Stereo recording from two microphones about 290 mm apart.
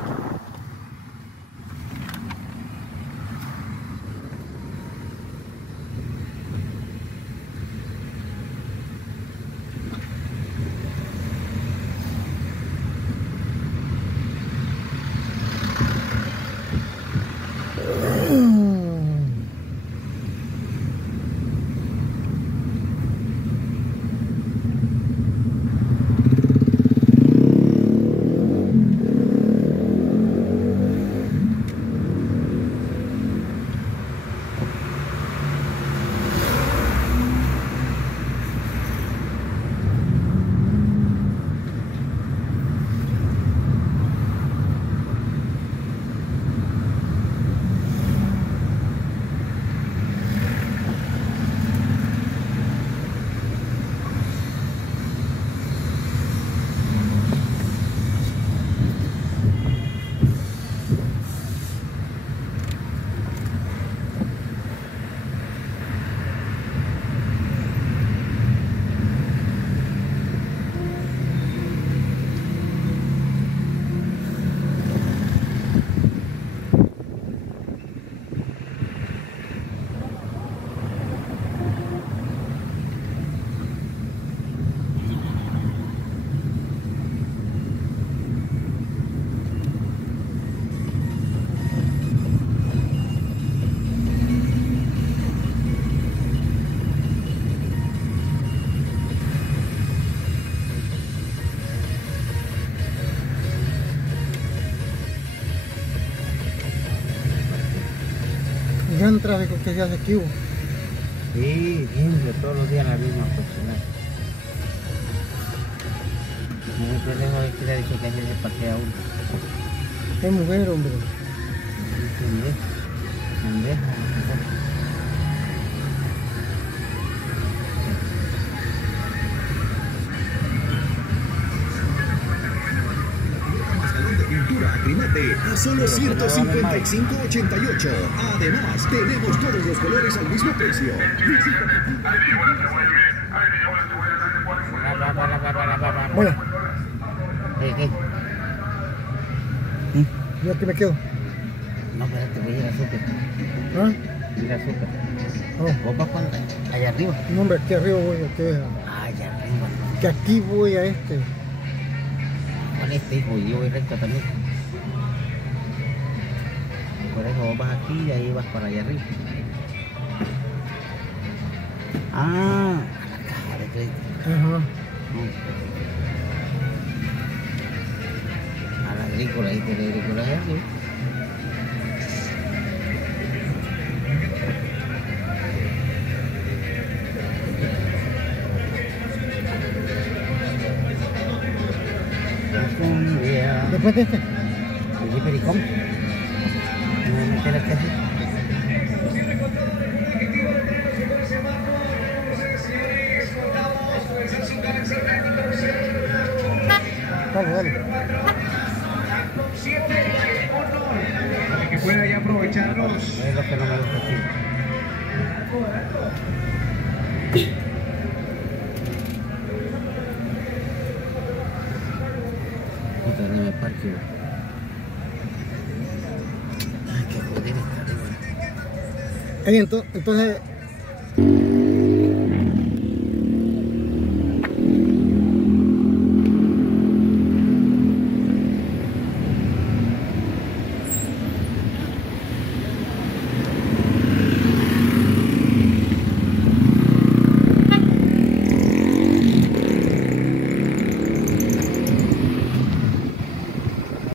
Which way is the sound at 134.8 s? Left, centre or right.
Left.